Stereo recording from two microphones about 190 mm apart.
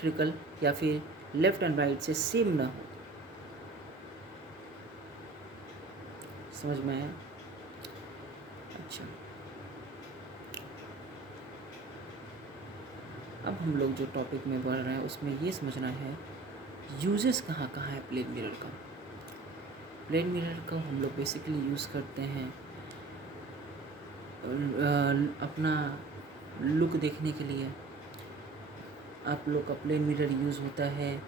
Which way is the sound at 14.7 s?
60° right (ahead or behind).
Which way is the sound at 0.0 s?
60° right (ahead or behind).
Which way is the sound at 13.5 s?
60° right (ahead or behind).